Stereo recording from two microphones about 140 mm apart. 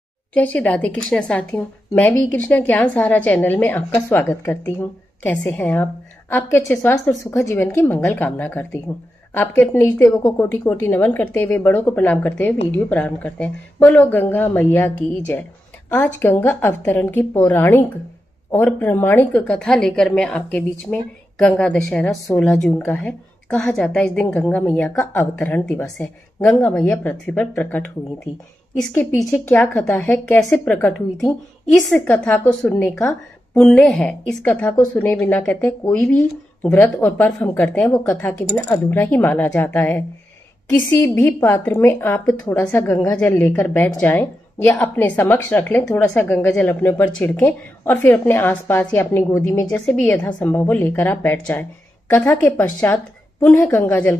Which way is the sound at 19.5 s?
5° left (ahead or behind).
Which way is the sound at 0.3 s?
10° left (ahead or behind).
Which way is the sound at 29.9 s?
15° left (ahead or behind).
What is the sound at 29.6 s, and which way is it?
A woman's voice, centre (ahead or behind).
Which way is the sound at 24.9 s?
15° left (ahead or behind).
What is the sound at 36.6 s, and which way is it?
A woman's voice, 15° left (ahead or behind).